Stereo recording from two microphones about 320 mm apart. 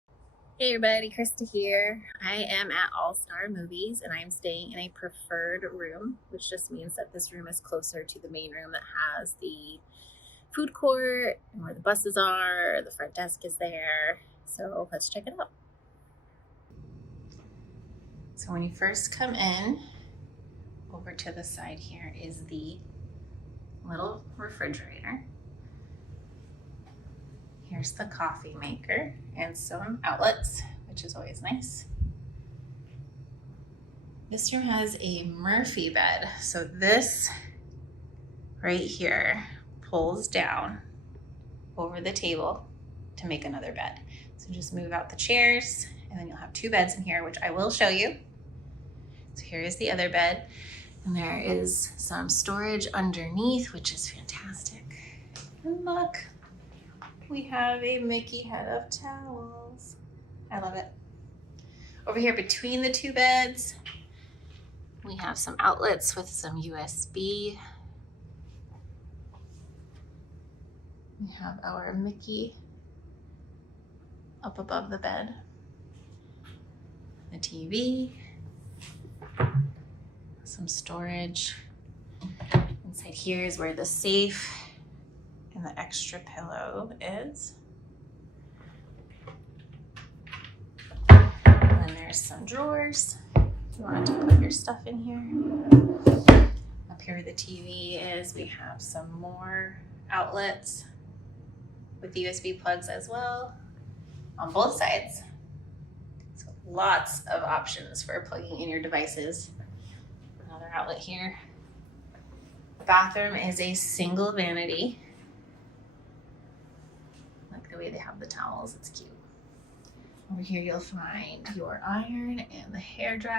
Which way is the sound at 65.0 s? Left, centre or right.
Centre.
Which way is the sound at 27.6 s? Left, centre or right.
Centre.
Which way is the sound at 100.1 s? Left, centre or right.
Centre.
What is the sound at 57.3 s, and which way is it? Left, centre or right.
A woman's voice, centre.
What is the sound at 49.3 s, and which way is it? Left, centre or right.
A woman's voice, centre.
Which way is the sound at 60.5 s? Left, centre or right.
Centre.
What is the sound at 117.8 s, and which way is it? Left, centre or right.
Speech, centre.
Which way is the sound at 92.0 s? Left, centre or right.
Centre.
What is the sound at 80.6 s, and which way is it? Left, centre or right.
A woman's voice, centre.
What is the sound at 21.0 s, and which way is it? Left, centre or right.
A woman's voice, centre.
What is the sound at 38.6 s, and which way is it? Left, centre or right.
Speech, centre.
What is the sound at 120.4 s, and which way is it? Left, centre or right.
Speech, centre.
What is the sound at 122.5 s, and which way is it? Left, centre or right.
Speech, centre.